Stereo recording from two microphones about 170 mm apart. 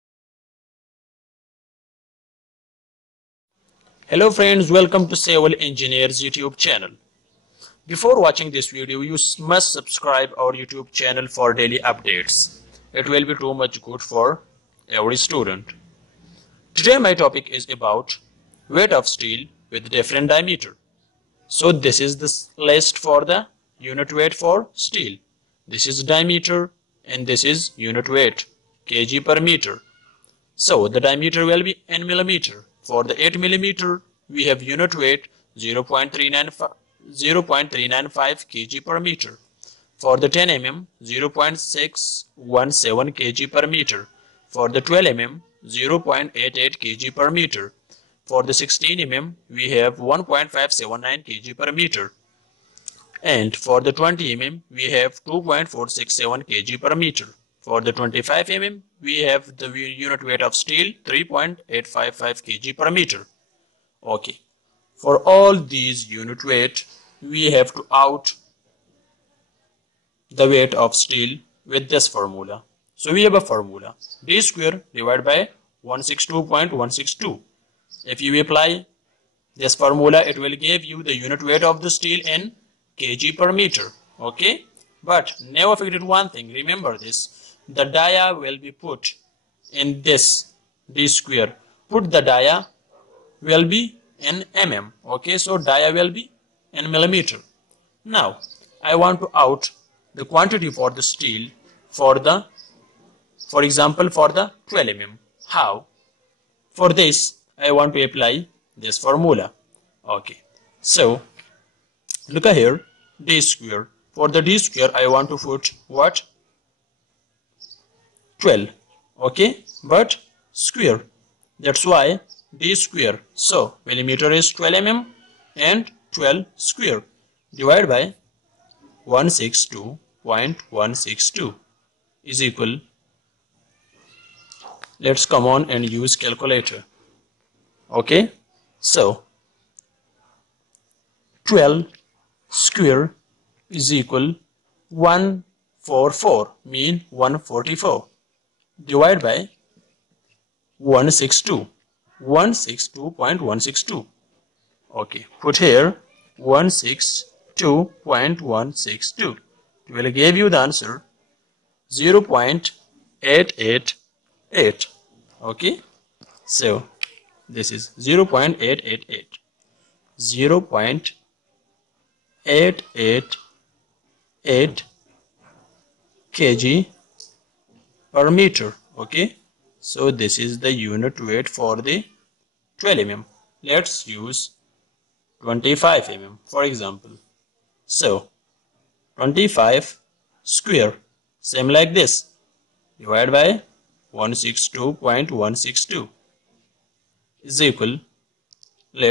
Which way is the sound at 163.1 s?
5° left (ahead or behind).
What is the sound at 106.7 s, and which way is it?
A man's voice, 35° left (ahead or behind).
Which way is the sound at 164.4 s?
15° left (ahead or behind).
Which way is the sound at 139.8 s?
45° left (ahead or behind).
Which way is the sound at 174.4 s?
45° left (ahead or behind).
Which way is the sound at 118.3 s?
40° left (ahead or behind).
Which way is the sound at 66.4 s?
25° left (ahead or behind).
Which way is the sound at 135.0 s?
35° left (ahead or behind).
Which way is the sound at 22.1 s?
40° left (ahead or behind).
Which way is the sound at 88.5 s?
40° left (ahead or behind).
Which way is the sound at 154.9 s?
15° left (ahead or behind).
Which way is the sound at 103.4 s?
25° left (ahead or behind).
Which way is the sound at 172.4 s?
45° left (ahead or behind).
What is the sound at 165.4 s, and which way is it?
Speech, 40° left (ahead or behind).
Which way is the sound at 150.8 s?
40° left (ahead or behind).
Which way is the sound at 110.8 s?
40° left (ahead or behind).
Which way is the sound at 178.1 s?
50° left (ahead or behind).